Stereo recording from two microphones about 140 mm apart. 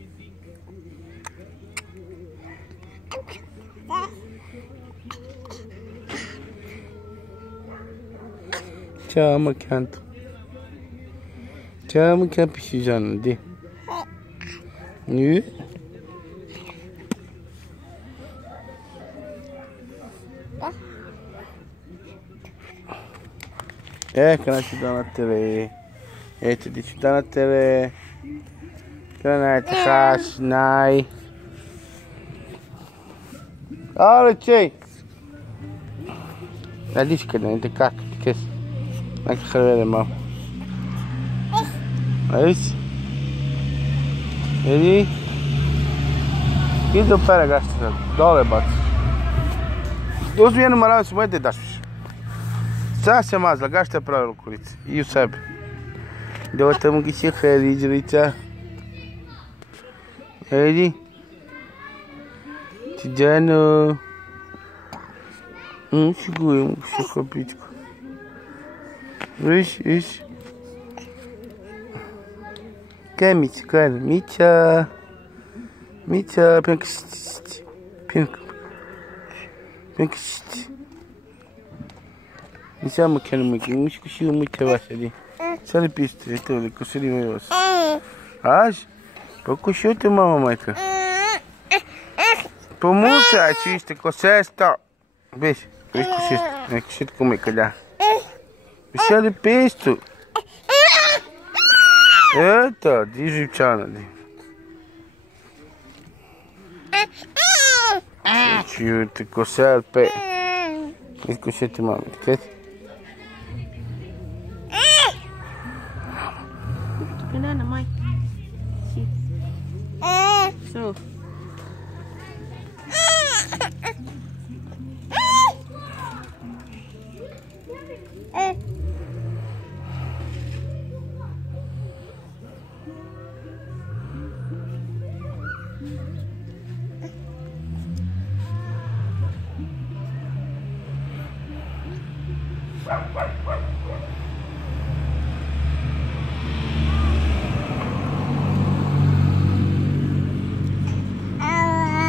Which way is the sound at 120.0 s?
20° left (ahead or behind).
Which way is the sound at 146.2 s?
Centre (ahead or behind).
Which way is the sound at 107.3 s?
20° right (ahead or behind).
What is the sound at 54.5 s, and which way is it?
Speech, 30° right (ahead or behind).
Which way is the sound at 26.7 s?
20° left (ahead or behind).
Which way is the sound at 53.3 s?
30° right (ahead or behind).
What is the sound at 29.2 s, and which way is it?
Speech, 15° left (ahead or behind).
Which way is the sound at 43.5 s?
45° right (ahead or behind).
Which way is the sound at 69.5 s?
20° right (ahead or behind).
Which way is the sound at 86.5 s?
25° left (ahead or behind).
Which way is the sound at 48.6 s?
5° right (ahead or behind).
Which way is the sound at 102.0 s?
Centre (ahead or behind).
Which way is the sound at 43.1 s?
45° right (ahead or behind).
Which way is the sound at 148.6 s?
35° right (ahead or behind).